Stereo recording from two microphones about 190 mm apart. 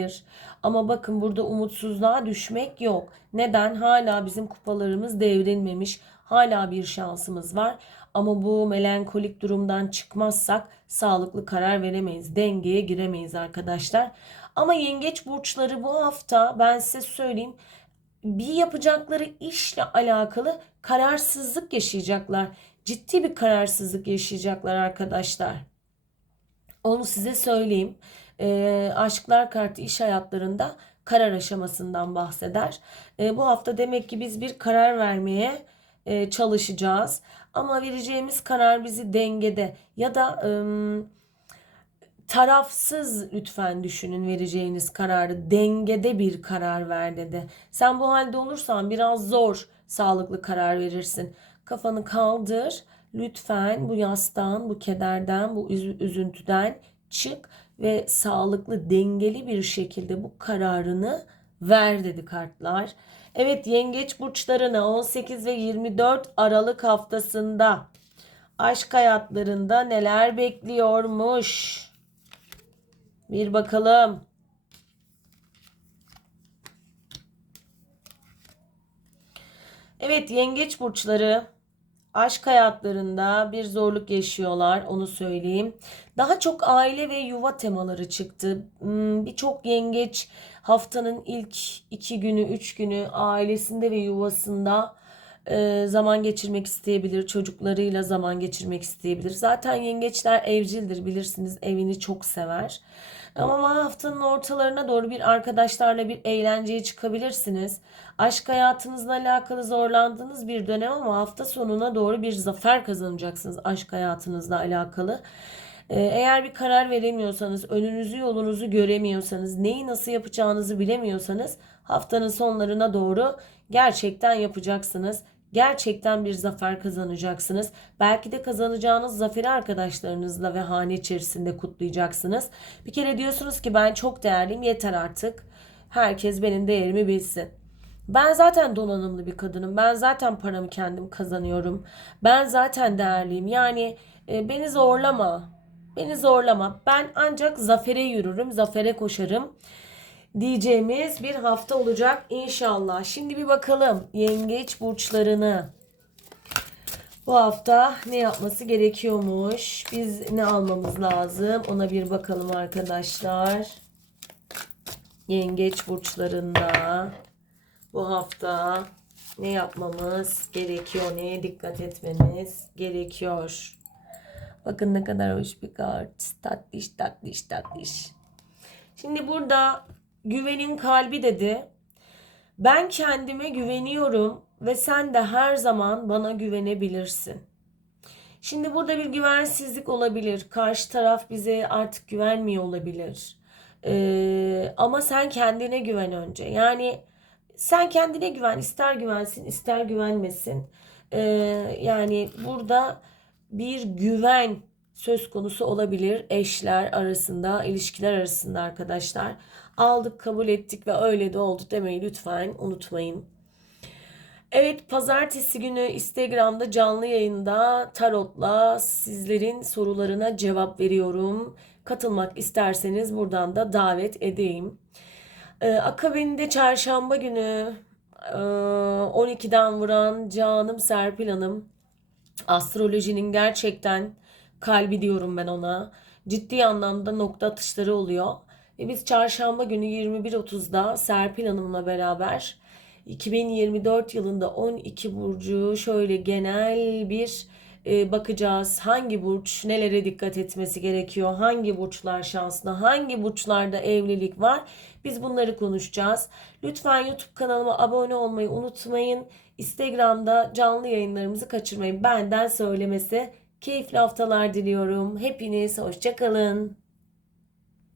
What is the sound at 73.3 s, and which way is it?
Speech, 25° right (ahead or behind).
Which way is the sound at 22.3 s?
35° right (ahead or behind).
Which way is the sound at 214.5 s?
35° right (ahead or behind).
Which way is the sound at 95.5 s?
30° right (ahead or behind).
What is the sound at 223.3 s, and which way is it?
Speech, 35° right (ahead or behind).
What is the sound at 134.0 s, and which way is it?
A woman's voice, 30° right (ahead or behind).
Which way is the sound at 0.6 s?
35° right (ahead or behind).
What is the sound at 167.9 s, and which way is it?
Speech, 30° right (ahead or behind).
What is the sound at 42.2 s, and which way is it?
Speech, 35° right (ahead or behind).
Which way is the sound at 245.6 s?
40° right (ahead or behind).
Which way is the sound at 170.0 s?
40° right (ahead or behind).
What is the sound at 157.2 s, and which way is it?
Speech, 40° right (ahead or behind).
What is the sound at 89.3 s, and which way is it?
Speech, 35° right (ahead or behind).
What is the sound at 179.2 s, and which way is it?
A woman's voice, 40° right (ahead or behind).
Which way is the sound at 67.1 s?
25° right (ahead or behind).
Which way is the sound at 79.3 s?
25° right (ahead or behind).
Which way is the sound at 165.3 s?
35° right (ahead or behind).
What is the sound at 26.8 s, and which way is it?
Speech, 40° right (ahead or behind).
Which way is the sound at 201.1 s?
35° right (ahead or behind).